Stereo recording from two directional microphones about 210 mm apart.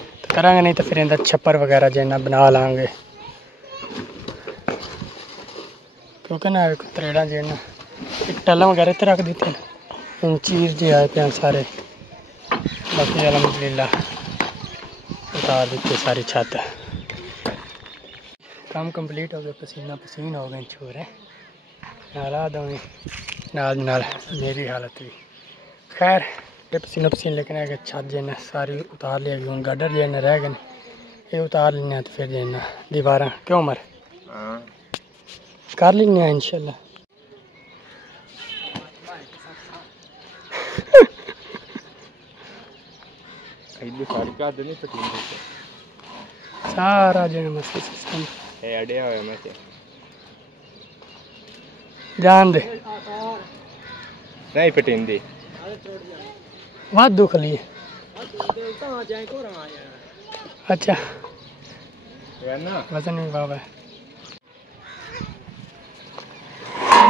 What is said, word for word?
तो करांगे, नहीं तो फिर इंदा छप्पर वगैरह जिन्ना बना लांगे, क्योंकि ना त्रेड़ा जिन्ना टल्ला वगैरह तो रख देते हैं, इन चीज़ जो आए पे सारे। बाकी अलहमदुलिल्लाह उतार देते सारी छत। काम कंप्लीट हो गया, पसीना पसीना हो गए छोरे नाला दौनी नाल नाल मेरी हालत भी खैर ये पसीना पसीना, लेकिन है छत जो सारी उतार लिया गई। हूँ गाडर जो रह गए ये उतार लेना, तो फिर जो दीवार क्यों मर कर लेने इंशाल्लाह। सारा जो मस्त सिस्टम जान दे नहीं पटिंदी बहुत दुख लिए। अच्छा वजन भी बाबा है।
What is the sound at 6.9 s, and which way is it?
Speech, 5° right (ahead or behind).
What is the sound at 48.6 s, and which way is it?
Speech, 45° right (ahead or behind).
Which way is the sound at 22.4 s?
5° right (ahead or behind).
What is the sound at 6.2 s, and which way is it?
Speech, 25° right (ahead or behind).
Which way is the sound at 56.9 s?
15° left (ahead or behind).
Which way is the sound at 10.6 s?
15° right (ahead or behind).